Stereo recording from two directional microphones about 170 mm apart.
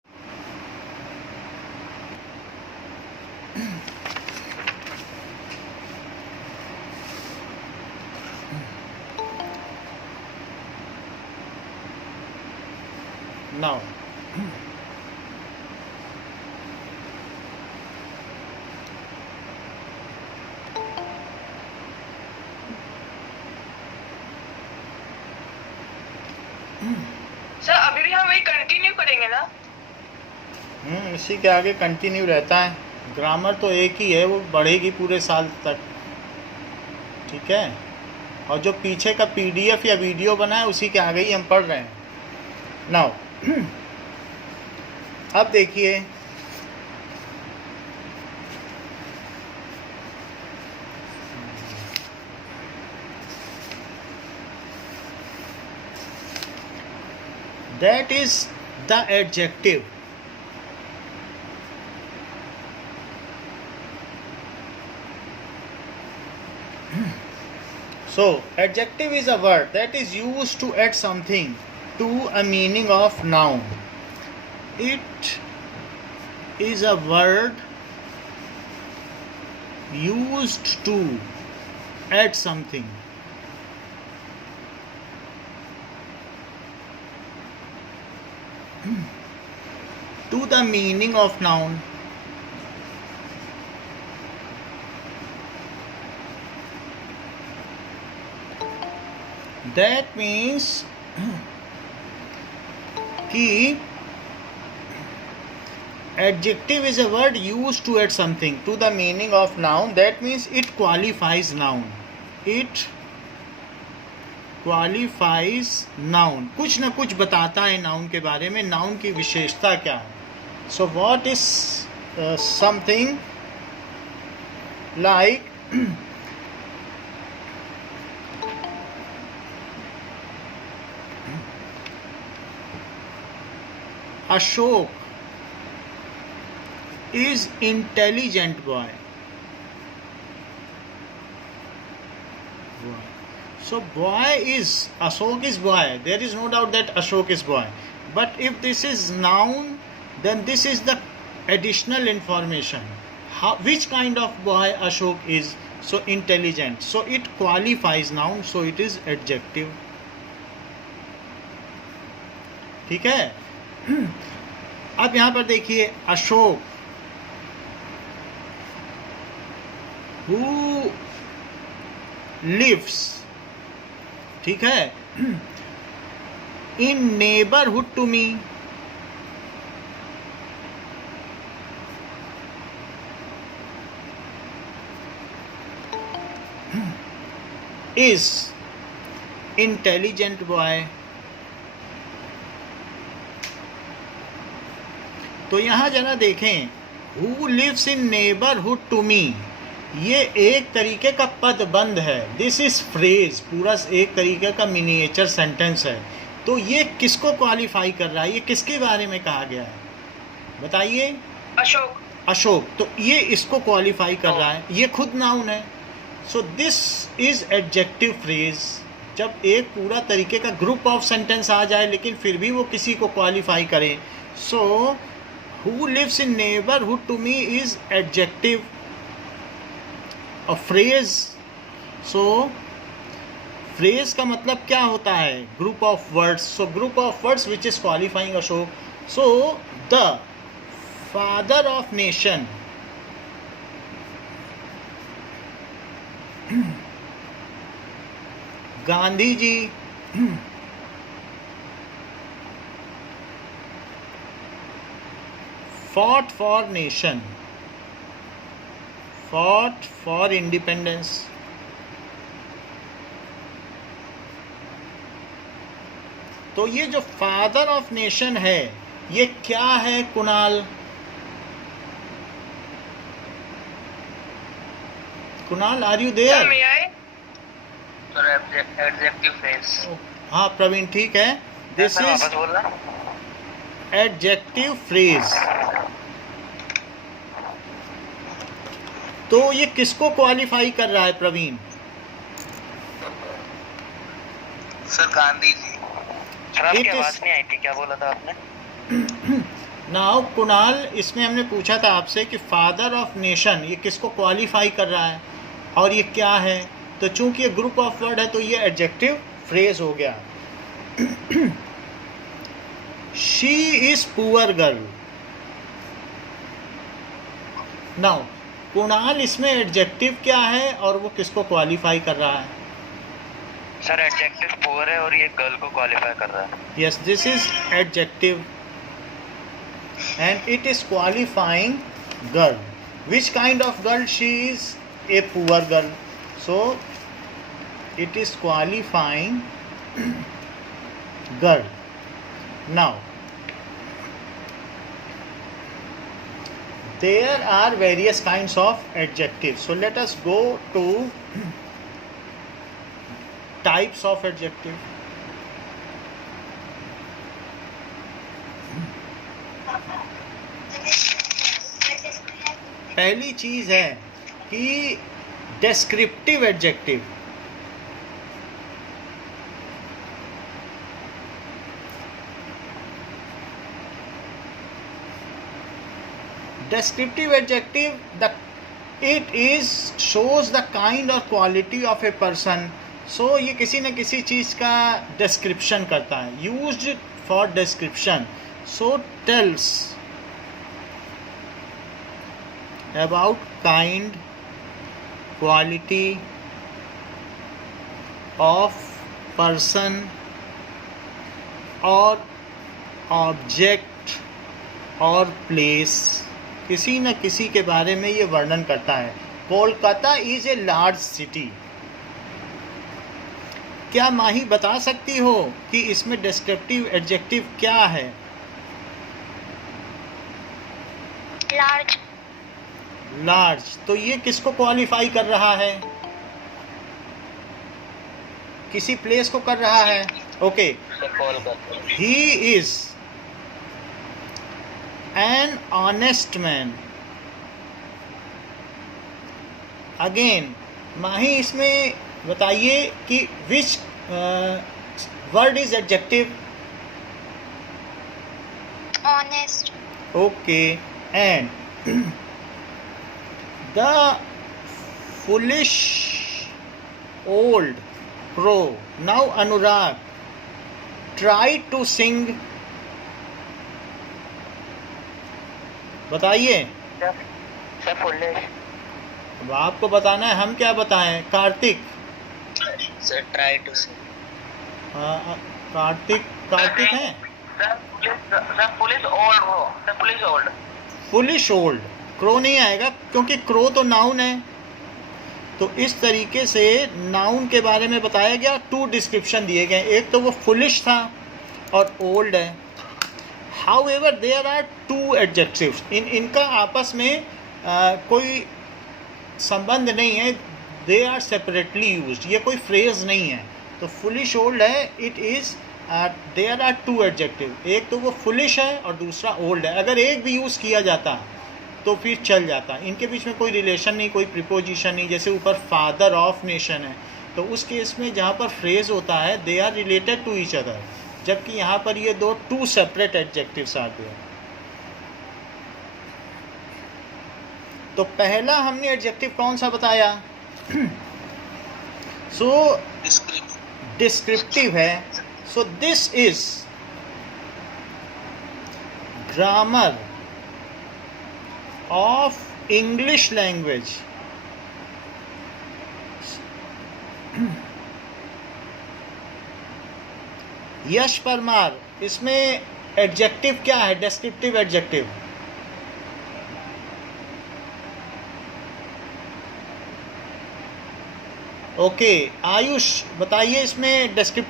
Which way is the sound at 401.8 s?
60° right (ahead or behind).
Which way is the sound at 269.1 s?
50° right (ahead or behind).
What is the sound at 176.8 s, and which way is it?
Speech, 60° right (ahead or behind).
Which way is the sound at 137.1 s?
60° right (ahead or behind).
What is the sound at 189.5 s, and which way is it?
A man's voice, 60° right (ahead or behind).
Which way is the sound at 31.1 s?
55° right (ahead or behind).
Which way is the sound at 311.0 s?
55° right (ahead or behind).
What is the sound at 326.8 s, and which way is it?
Speech, 55° right (ahead or behind).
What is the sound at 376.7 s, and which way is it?
Speech, 60° right (ahead or behind).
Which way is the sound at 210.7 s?
50° right (ahead or behind).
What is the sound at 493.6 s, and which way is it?
Speech, 60° right (ahead or behind).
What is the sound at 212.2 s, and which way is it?
Speech, 50° right (ahead or behind).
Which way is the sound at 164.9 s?
55° right (ahead or behind).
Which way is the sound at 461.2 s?
60° right (ahead or behind).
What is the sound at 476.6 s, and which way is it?
Speech, 55° left (ahead or behind).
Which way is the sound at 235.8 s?
55° right (ahead or behind).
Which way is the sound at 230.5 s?
55° right (ahead or behind).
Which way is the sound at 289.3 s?
55° right (ahead or behind).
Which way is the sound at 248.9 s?
55° right (ahead or behind).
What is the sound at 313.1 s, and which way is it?
Speech, 60° right (ahead or behind).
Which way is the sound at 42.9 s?
55° right (ahead or behind).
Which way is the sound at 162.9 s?
50° right (ahead or behind).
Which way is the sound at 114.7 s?
55° right (ahead or behind).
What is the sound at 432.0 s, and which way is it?
Speech, 60° right (ahead or behind).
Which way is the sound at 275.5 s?
45° right (ahead or behind).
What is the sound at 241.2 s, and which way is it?
Speech, 55° right (ahead or behind).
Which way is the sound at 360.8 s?
55° left (ahead or behind).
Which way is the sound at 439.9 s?
55° right (ahead or behind).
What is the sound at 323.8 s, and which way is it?
Speech, 55° left (ahead or behind).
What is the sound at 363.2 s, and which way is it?
Speech, 70° right (ahead or behind).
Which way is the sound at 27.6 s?
55° left (ahead or behind).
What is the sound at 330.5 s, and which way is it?
Speech, 50° right (ahead or behind).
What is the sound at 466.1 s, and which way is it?
A man's voice, 55° right (ahead or behind).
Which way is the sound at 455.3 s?
65° right (ahead or behind).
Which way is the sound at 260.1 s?
55° right (ahead or behind).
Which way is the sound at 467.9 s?
55° left (ahead or behind).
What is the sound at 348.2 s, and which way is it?
Speech, 55° right (ahead or behind).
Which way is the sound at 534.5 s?
55° right (ahead or behind).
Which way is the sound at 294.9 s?
55° left (ahead or behind).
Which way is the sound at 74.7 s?
65° right (ahead or behind).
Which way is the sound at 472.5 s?
55° left (ahead or behind).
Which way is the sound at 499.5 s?
50° right (ahead or behind).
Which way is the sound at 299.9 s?
45° right (ahead or behind).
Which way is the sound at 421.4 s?
55° left (ahead or behind).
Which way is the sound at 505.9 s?
55° right (ahead or behind).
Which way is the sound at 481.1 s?
55° right (ahead or behind).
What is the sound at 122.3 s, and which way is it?
Speech, 60° right (ahead or behind).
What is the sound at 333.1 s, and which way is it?
Speech, 55° right (ahead or behind).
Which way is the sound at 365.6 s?
60° right (ahead or behind).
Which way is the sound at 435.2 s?
60° right (ahead or behind).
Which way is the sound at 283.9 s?
55° right (ahead or behind).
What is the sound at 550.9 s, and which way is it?
A man's voice, 55° right (ahead or behind).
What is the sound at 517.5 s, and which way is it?
Speech, 45° right (ahead or behind).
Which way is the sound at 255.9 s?
55° right (ahead or behind).